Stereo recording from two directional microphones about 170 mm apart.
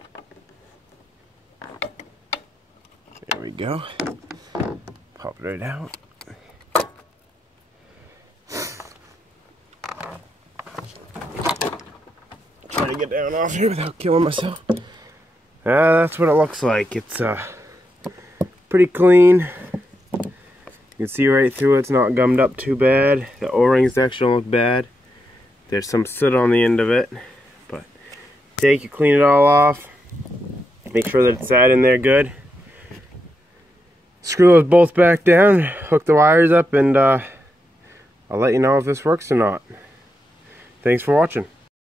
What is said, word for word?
There we go. Pop it right out. Try to get down off here without killing myself. Uh, that's what it looks like. It's uh, pretty clean. You can see right through it. It's not gummed up too bad. The O-rings actually don't look bad. There's some soot on the end of it. But take it, clean it all off. Make sure that it's sat in there good. Screw those bolts back down, hook the wires up, and uh, I'll let you know if this works or not. Thanks for watching.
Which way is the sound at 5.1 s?
15° right (ahead or behind).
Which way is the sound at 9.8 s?
Centre (ahead or behind).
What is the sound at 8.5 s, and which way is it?
Snort, 20° right (ahead or behind).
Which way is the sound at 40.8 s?
10° right (ahead or behind).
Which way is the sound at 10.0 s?
10° right (ahead or behind).